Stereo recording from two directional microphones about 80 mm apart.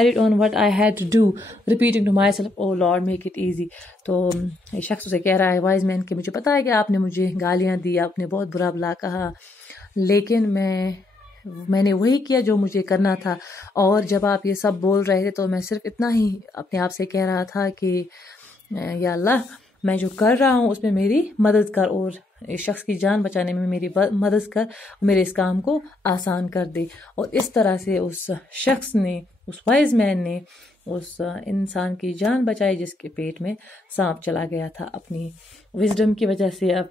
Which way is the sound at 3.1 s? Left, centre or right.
Left.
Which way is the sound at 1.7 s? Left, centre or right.
Right.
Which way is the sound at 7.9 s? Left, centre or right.
Left.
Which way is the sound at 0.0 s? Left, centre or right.
Centre.